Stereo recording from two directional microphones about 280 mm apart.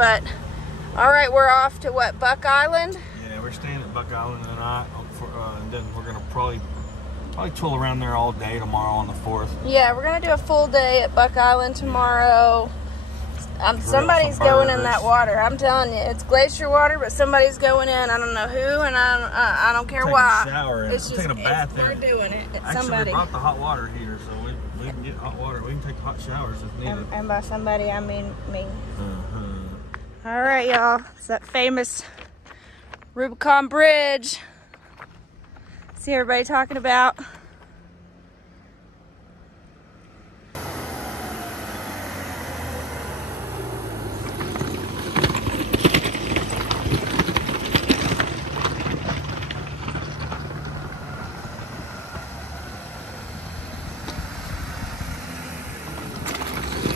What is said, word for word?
But all right, we're off to what, Buck Island? Yeah, we're staying at Buck Island tonight, for, uh, and then we're gonna probably probably tool around there all day tomorrow on the fourth. Yeah, we're gonna do a full day at Buck Island tomorrow. Um, somebody's going in that water. I'm telling you, it's glacier water, but somebody's going in. I don't know who, and I don't, uh, I don't care why. Shower in. It's just, taking a bath in. We're doing it. It's Actually, somebody. we brought the hot water heater, so we, we can get hot water. We can take hot showers if needed. And, and by somebody, I mean me. Uh-huh. All right, y'all. It's that famous Rubicon Bridge. See everybody talking about.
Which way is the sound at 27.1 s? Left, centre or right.
Centre.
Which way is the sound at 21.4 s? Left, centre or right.
Right.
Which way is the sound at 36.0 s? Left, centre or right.
Centre.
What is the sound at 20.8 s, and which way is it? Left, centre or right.
A woman's voice, centre.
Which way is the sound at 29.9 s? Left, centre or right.
Centre.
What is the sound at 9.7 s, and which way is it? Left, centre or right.
Speech, centre.